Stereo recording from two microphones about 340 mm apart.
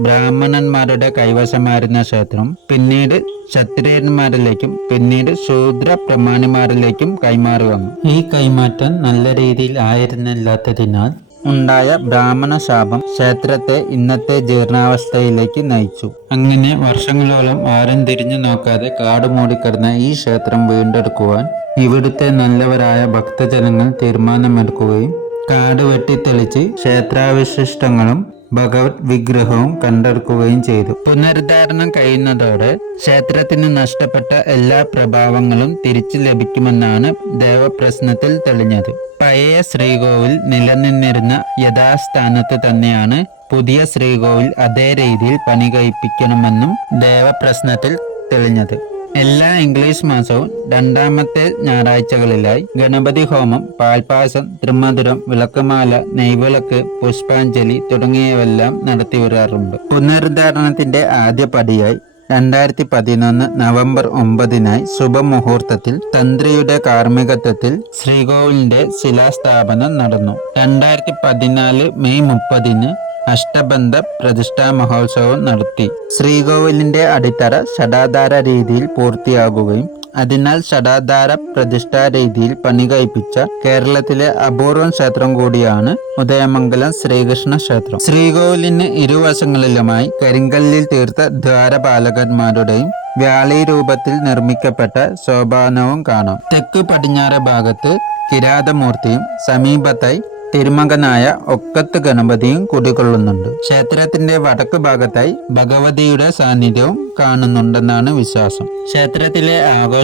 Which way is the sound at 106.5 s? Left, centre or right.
Centre.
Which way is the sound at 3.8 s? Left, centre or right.
Centre.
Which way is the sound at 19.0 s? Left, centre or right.
Centre.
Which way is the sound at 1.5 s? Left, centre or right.
Centre.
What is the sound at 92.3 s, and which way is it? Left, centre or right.
Speech, centre.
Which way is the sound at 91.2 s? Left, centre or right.
Right.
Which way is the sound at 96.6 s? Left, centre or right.
Centre.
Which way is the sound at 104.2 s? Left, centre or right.
Right.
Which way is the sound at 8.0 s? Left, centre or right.
Centre.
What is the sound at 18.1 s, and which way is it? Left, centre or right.
Speech, centre.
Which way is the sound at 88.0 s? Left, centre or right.
Centre.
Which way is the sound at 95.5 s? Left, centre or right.
Right.